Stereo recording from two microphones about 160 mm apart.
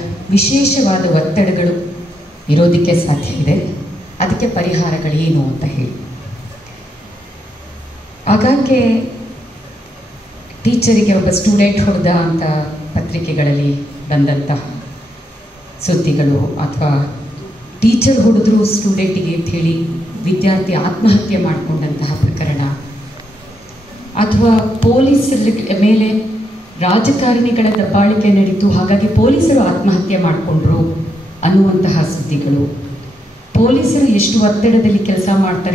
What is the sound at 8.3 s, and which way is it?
A woman's voice, 40° left (ahead or behind).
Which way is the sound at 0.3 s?
40° left (ahead or behind).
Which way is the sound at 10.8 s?
45° left (ahead or behind).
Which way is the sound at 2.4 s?
35° left (ahead or behind).